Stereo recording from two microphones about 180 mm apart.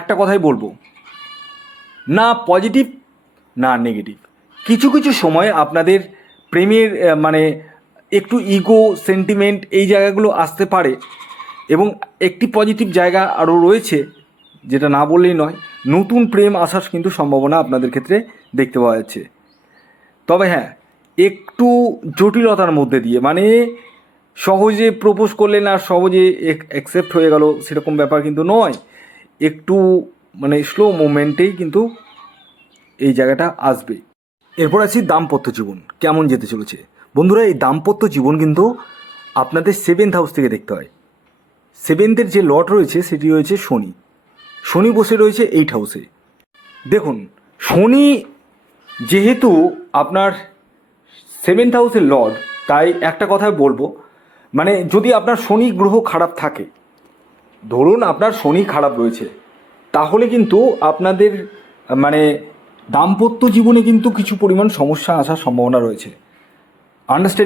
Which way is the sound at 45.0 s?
20° right (ahead or behind).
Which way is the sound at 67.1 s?
15° left (ahead or behind).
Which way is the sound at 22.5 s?
10° right (ahead or behind).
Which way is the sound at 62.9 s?
20° left (ahead or behind).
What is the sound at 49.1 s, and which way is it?
Speech, 5° left (ahead or behind).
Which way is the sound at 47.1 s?
5° right (ahead or behind).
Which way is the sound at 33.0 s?
15° right (ahead or behind).